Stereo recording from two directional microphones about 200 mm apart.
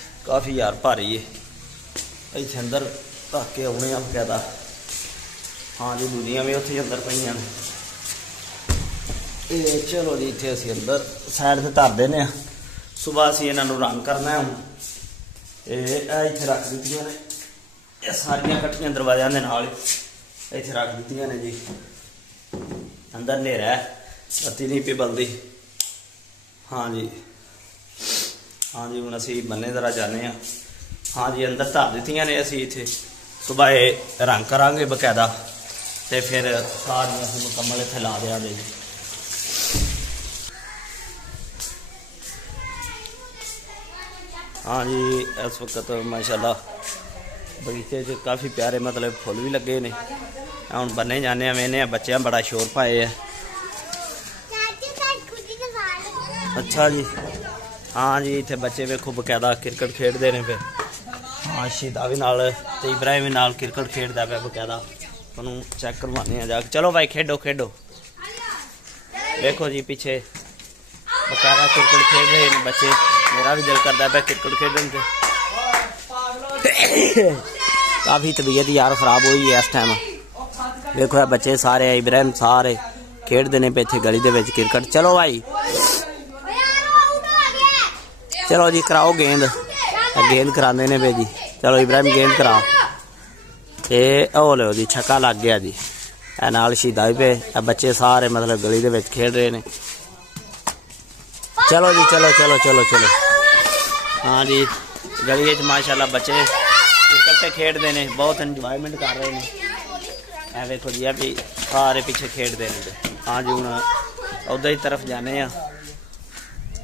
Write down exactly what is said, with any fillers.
काफ़ी यार भारी है। इत्थे अंदर रख के आने बकायदा। हाँ जी दूजियां भी उत्थे अंदर पईयां ने। चलो जी इत्थे असीं अंदर साइड से धर देने। सुबह असीं इन्हां नूं रंग करना है। इत्थे रख दित्तियां ने ये सारियां कट्टियां दरवाज़ियां दे नाल इत्थे रख दित्तियां ने जी। अंदर नेरा है, बत्ती नहीं पी बलदी। हाँ जी हाँ जी हुण असीं बन्ने दरा जाने। हाँ जी अंदर धर दित्तियां ने असीं इत्थे। सुबह रंग करांगे बकायदा ते फिर सारियां असीं मुकम्मल इत्थे ला देंगे जी। हाँ जी इस वक्त माशाल्लाह बगीचे काफ़ी प्यारे मतलब फुल भी लगे ने। हम बन्ने जाने वेने बच्चे बड़ा शोर पाए है। अच्छा जी हाँ जी इतने बच्चे वेखो बकायदा क्रिकेट खेडते हैं। फिर हाँ शीदा भी नाल ते इब्राहिम भी नाल क्रिकेट खेडदा पे बकायदा। तुहानूं चेक करवाने जाके। चलो भाई खेडो खेडो। देखो जी पीछे बकायदा क्रिकेट खेड रहे हैं बच्चे। मेरा भी दिल करता है क्रिकेट खेडन से। काफ़ी तबीयत यार खराब हुई है इस टाइम। देखो है बच्चे सारे इब्राहिम सारे खेडते हैं पे इत्थे गली दे विच क्रिकेट। चलो भाई चलो जी कराओ गेंद। गेंद कराते ने पे जी। चलो इब्राहिम गेंद करा। ते ओ लो जी छक्का लग गया जी। ए नाल शीदा भी पे बच्चे सारे मतलब गली दे विच खेड रहे हैं। चलो जी चलो चलो चलो चलो। हाँ जी गली माशाल्लाह बच्चे क्रिकेट खेडते हैं, बहुत इंजॉयमेंट कर रहे हैं। ए देखो जी भी सारे पीछे खेडते हैं। हाँ जी हुण उधर ही तरफ जाने।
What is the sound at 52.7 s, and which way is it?
Speech, 15° right (ahead or behind).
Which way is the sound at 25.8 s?
35° right (ahead or behind).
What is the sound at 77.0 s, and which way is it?
Speech, 40° left (ahead or behind).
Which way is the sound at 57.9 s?
Centre (ahead or behind).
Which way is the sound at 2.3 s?
5° left (ahead or behind).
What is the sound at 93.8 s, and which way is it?
Speech, 10° left (ahead or behind).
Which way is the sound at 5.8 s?
10° left (ahead or behind).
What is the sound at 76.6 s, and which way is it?
Sneeze, 55° left (ahead or behind).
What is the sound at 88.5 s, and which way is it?
Speech, 15° left (ahead or behind).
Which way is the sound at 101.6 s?
15° left (ahead or behind).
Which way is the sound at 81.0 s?
15° left (ahead or behind).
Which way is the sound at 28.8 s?
Centre (ahead or behind).